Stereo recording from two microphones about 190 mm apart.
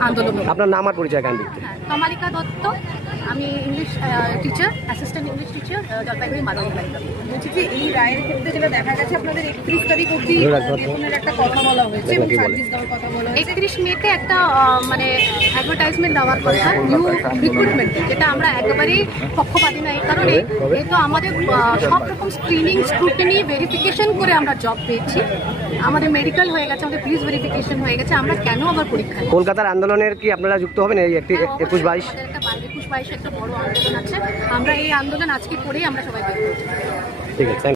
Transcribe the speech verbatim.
আন্দোলন। আপনার নাম আর পরিচয় কান্দি? কমালিকা দত্ত, আমি English teacher, assistant English teacher, Jalpaiguri মাধ্যমিক বিদ্যালয়। বলছি যে এই রায়ের ক্ষেত্রে যেটা দেখা গেছে আপনাদের একত্রিশ তারিখ অবধি বেতনের একটা কথা বলা হয়েছে এবং সার্ভিস দেওয়ার কথা বলা হয়েছে। একত্রিশ মেতে একটা মানে অ্যাডভার্টাইজমেন্ট দেওয়ার কথা নিউ রিক্রুটমেন্ট, যেটা আমরা একেবারেই পক্ষপাতী না। এই কারণে এই তো আমাদের সব রকম স্ক্রিনিং, স্ক্রুটিনি, ভেরিফিকেশন করে আমরা জব পেয়েছি। আমাদের মেডিকেল হয়ে গেছে, আমাদের পুলিশ ভেরিফিকেশন হয়ে গেছে, আমরা কেন আবার পরীক্ষা? কলকাতার আন্দোলনের কি আপনারা যুক্ত হবেন? এই একটি একুশ বাইশ একুশ বাইশ একটা বড় আন্দোলন আছে, আমরা এই আন্দোলন আজকে করেই আমরা সবাই বের করছি। ঠিক আছে।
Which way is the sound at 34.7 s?
5° left (ahead or behind).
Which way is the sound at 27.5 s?
10° left (ahead or behind).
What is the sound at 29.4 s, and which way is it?
Speech, 15° right (ahead or behind).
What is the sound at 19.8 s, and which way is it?
A woman's voice, 10° left (ahead or behind).